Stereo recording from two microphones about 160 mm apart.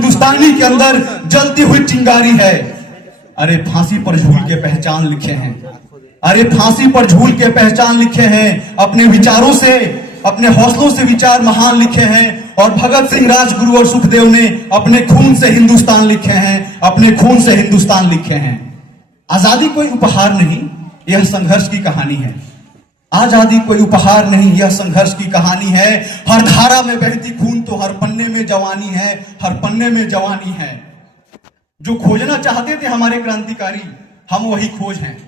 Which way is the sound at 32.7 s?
25° left (ahead or behind).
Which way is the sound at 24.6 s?
30° left (ahead or behind).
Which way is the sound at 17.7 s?
25° left (ahead or behind).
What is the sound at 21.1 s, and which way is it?
A man's voice, 25° left (ahead or behind).